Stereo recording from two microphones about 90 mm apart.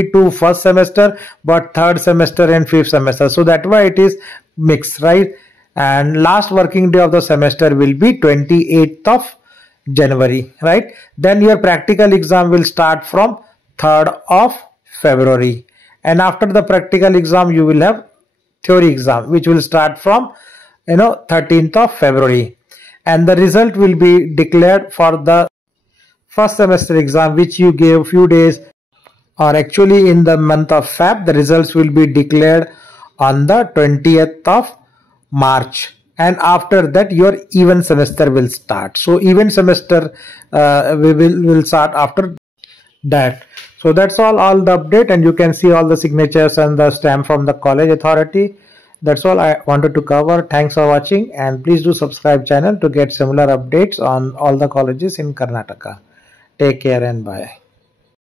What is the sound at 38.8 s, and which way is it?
Speech, 25° left (ahead or behind).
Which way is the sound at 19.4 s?
20° left (ahead or behind).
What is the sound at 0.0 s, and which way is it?
Speech, 20° left (ahead or behind).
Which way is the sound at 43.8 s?
25° left (ahead or behind).